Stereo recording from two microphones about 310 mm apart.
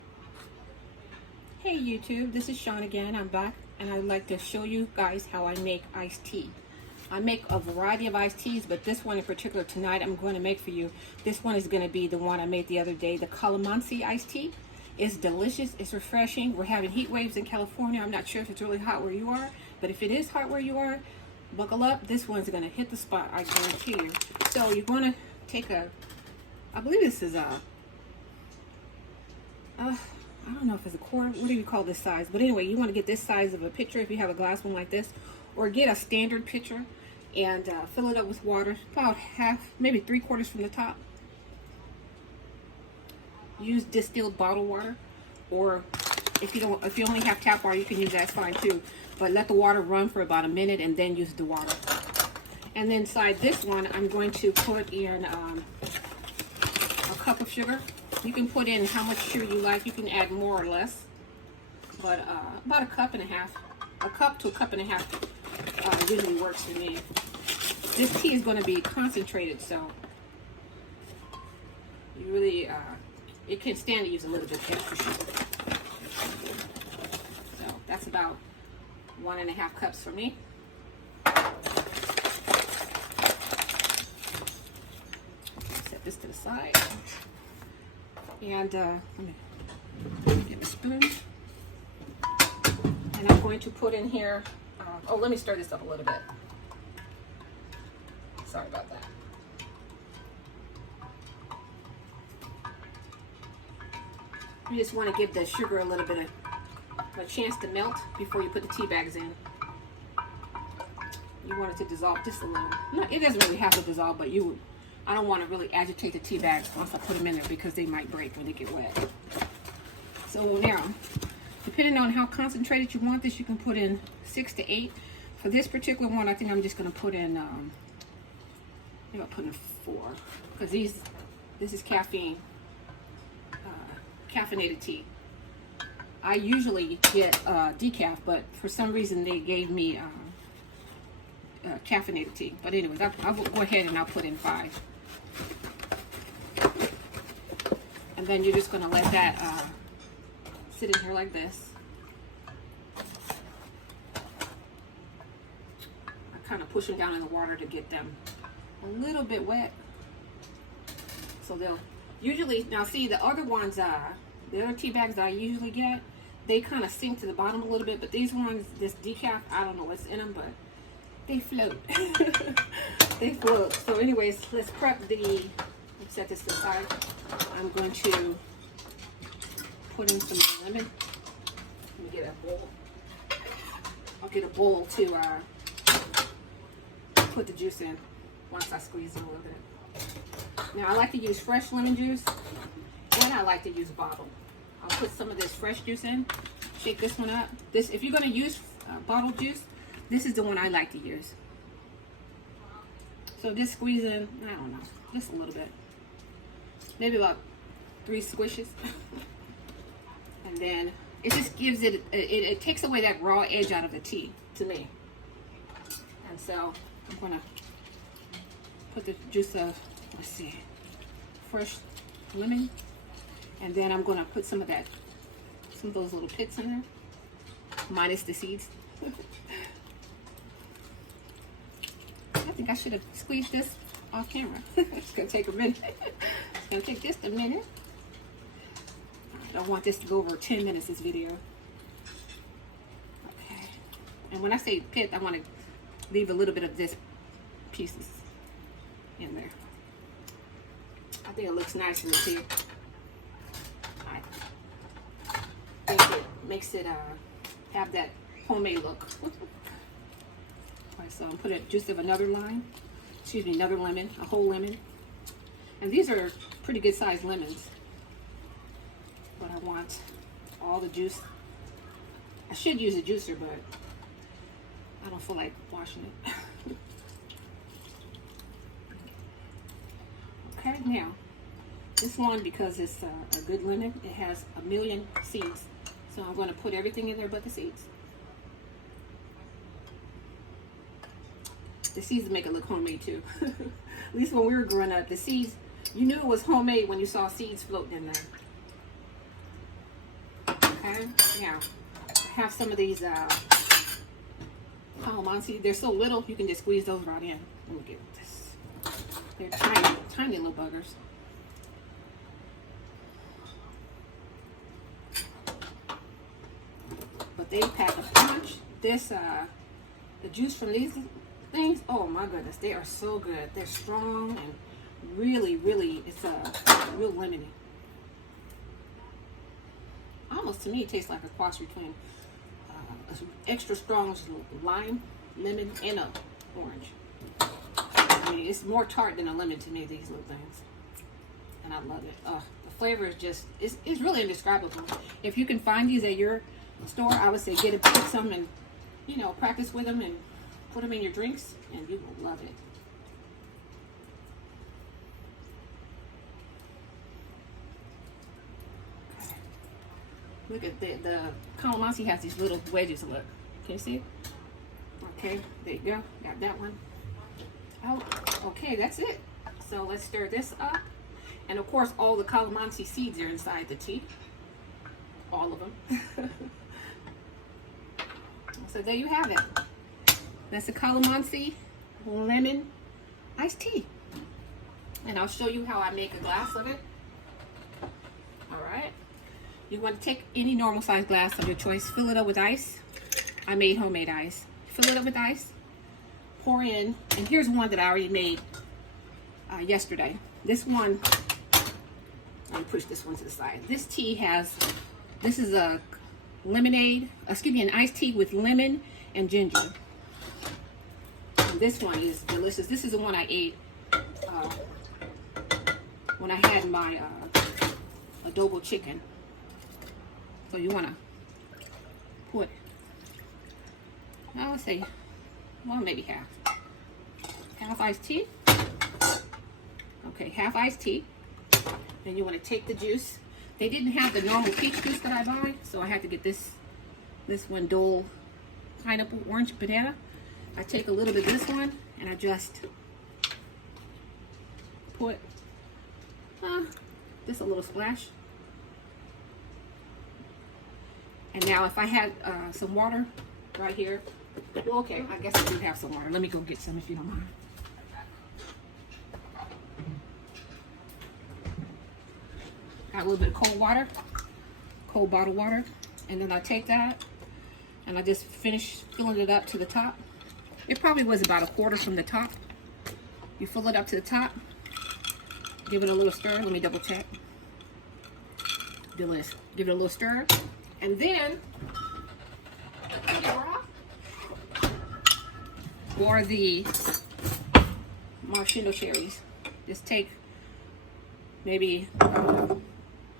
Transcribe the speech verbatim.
Hey YouTube, this is Sean again. I'm back and I'd like to show you guys how I make iced tea. I make a variety of iced teas, but this one in particular tonight I'm going to make for you. This one is going to be the one I made the other day, the calamansi iced tea. It's delicious, it's refreshing. We're having heat waves in California. I'm not sure if it's really hot where you are, but if it is hot where you are, buckle up. This one's going to hit the spot, I guarantee you. So you're going to take a, I believe this is a, uh, I don't know if it's a quart, what do you call this size? But anyway, you want to get this size of a pitcher if you have a glass one like this, or get a standard pitcher and uh, fill it up with water, about half, maybe three quarters from the top. Use distilled bottled water, or if you don't, if you only have tap water, you can use that, fine too. But let the water run for about a minute and then use the water. And then inside this one, I'm going to put in um, a cup of sugar. You can put in how much sugar you like. You can add more or less, but uh, about a cup and a half. A cup to a cup and a half uh, usually works for me. This tea is going to be concentrated, so you really, uh, it can stand to use a little bit extra sugar. So that's about one and a half cups for me. Set this to the side. And uh, let me get my spoon. And I'm going to put in here, uh, oh, let me stir this up a little bit. Sorry about that. You just want to give the sugar a little bit of a chance to melt before you put the tea bags in. You want it to dissolve just a little. No, it doesn't really have to dissolve, but you, I don't want to really agitate the tea bags once I put them in there because they might break when they get wet. So now, depending on how concentrated you want this, you can put in six to eight. For this particular one, I think I'm just going to put in, um, I think I'll put in four, because these, this is caffeine, uh, caffeinated tea. I usually get uh, decaf, but for some reason they gave me uh, uh, caffeinated tea. But anyways, I'll, I'll go ahead and I'll put in five. And then you're just going to let that uh, sit in here like this. I kind of push them down in the water to get them a little bit wet. So they'll usually, now see the other ones, uh, the other tea bags that I usually get, they kind of sink to the bottom a little bit, but these ones, this decaf, I don't know what's in them, but they float. They float. So anyways, let's prep the, let's set this aside. I'm going to put in some lemon. Let me get a bowl. I'll get a bowl to uh, put the juice in once I squeeze it a little bit. Now I like to use fresh lemon juice, and I like to use bottled. I'll put some of this fresh juice in. Shake this one up. This, if you're going to use uh, bottled juice, this is the one I like to use. So just squeeze in, I don't know, just a little bit. Maybe about three squishes. And then it just gives it, it, it takes away that raw edge out of the tea, to me. And so I'm going to put the juice of, let's see, fresh lemon. And then I'm going to put some of that, some of those little pits in there, minus the seeds. I think I should have squeezed this off camera. It's going to take a minute. It's going to take just a minute. I don't want this to go over ten minutes, this video. Okay. And when I say pit, I want to leave a little bit of this pieces in there. I think it looks nice in the tea. I think it makes it uh, have that homemade look. Alright, so I'm putting juice of another lime. Excuse me, another lemon, a whole lemon. And these are pretty good sized lemons. But I want all the juice. I should use a juicer, but I don't feel like washing it. Okay, now this one, because it's uh, a good lemon, it has a million seeds. So I'm going to put everything in there but the seeds. The seeds make it look homemade too. At least when we were growing up, the seeds, you knew it was homemade when you saw seeds floating in there. Okay, now I have some of these uh, calamansi. They're so little, you can just squeeze those right in. Let me get this. They're tiny, tiny little buggers. But they pack a punch. This, uh, the juice from these things, oh my goodness, they are so good. They're strong and really, really, it's a uh, real lemony. Almost to me, it tastes like a cross between uh, an extra strong lime, lemon, and a orange. I mean, it's more tart than a lemon to me, these little things. And I love it. Oh, the flavor is just, it's, it's really indescribable. If you can find these at your store, I would say get a, get some and, you know, practice with them and put them in your drinks, and you will love it. Look at the, the calamansi has these little wedges, look. Can you see? Okay, there you go. Got that one. Oh, okay, that's it. So let's stir this up. And of course, all the calamansi seeds are inside the tea. All of them. So there you have it. That's a calamansi lemon iced tea. And I'll show you how I make a glass of it. All right. You want to take any normal size glass of your choice, fill it up with ice. I made homemade ice. Fill it up with ice, pour in, and here's one that I already made uh, yesterday. This one, let me push this one to the side. This tea has, this is a lemonade, excuse me, an iced tea with lemon and ginger. And this one is delicious. This is the one I ate uh, when I had my uh, adobo chicken. So you want to put, I would say, well, maybe half. Half iced tea. Okay, half iced tea. Then you want to take the juice. They didn't have the normal peach juice that I buy, so I had to get this this one, Dole pineapple orange banana. I take a little bit of this one and I just put uh, just a little splash. And now if I had uh, some water right here, well, okay, I guess I do have some water. Let me go get some if you don't mind. Got a little bit of cold water, cold bottled water, and then I take that and I just finish filling it up to the top. It probably was about a quarter from the top. You fill it up to the top, give it a little stir. Let me double check. Do this. Give it a little stir, and then for the maraschino cherries, just take maybe uh,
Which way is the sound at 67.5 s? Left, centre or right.
Left.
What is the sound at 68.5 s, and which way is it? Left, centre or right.
Speech, left.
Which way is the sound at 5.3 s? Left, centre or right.
Left.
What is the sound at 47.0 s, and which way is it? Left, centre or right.
Speech, left.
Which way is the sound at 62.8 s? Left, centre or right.
Left.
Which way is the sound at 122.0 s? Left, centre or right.
Left.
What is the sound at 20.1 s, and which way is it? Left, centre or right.
A woman's voice, left.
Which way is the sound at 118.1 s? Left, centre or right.
Left.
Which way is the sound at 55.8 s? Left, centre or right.
Left.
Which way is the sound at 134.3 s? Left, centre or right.
Left.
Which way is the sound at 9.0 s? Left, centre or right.
Left.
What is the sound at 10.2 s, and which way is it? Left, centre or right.
Speech, left.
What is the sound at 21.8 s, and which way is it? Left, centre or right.
A woman's voice, left.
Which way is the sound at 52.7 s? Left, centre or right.
Left.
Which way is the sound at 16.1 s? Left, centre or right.
Left.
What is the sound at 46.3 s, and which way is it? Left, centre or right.
Speech, left.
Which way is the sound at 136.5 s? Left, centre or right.
Left.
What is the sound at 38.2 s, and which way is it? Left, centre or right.
A woman's voice, left.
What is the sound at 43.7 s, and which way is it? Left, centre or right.
A woman's voice, left.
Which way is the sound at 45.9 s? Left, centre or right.
Centre.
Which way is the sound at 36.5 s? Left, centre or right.
Left.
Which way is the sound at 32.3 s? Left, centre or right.
Left.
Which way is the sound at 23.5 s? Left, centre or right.
Centre.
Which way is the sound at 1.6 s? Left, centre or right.
Left.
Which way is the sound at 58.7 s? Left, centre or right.
Left.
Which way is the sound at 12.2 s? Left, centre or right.
Left.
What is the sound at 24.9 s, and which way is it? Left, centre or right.
A woman's voice, left.